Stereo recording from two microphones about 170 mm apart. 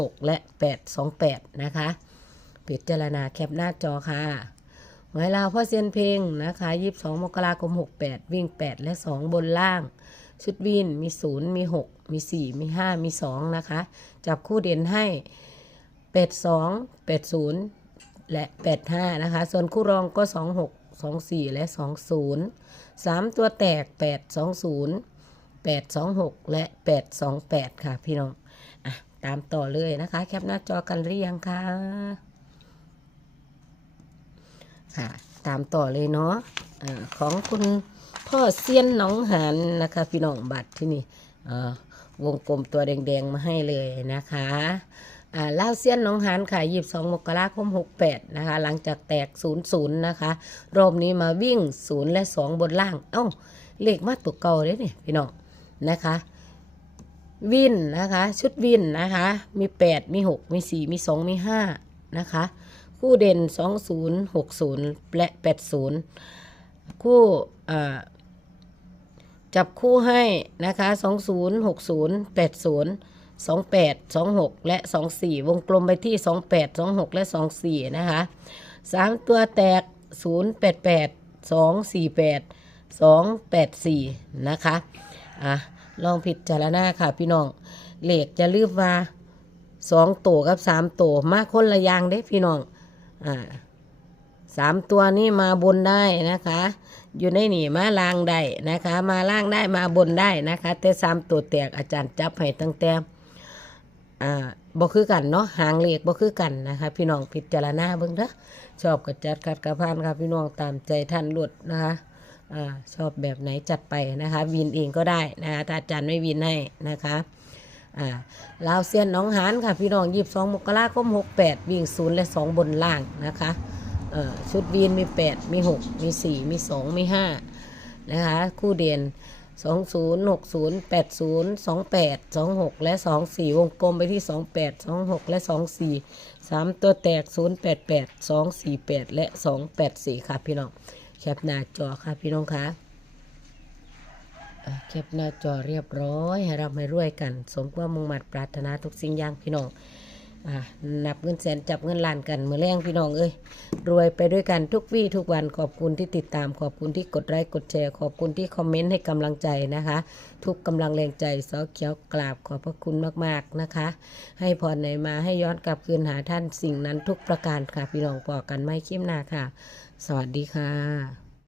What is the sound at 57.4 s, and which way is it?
Speech, 15° left (ahead or behind).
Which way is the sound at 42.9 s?
15° left (ahead or behind).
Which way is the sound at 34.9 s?
15° left (ahead or behind).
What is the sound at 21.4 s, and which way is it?
A woman's voice, 15° left (ahead or behind).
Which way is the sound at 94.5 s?
10° left (ahead or behind).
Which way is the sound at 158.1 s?
5° left (ahead or behind).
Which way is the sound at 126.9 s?
25° left (ahead or behind).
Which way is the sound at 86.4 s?
20° left (ahead or behind).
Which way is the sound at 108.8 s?
10° left (ahead or behind).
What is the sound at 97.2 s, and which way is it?
Speech, 5° left (ahead or behind).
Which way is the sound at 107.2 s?
15° left (ahead or behind).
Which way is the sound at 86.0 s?
Centre (ahead or behind).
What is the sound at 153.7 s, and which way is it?
Speech, 15° left (ahead or behind).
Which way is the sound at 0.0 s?
20° left (ahead or behind).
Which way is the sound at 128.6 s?
15° left (ahead or behind).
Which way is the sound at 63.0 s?
Centre (ahead or behind).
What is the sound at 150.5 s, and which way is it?
Speech, 10° left (ahead or behind).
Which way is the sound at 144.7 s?
25° left (ahead or behind).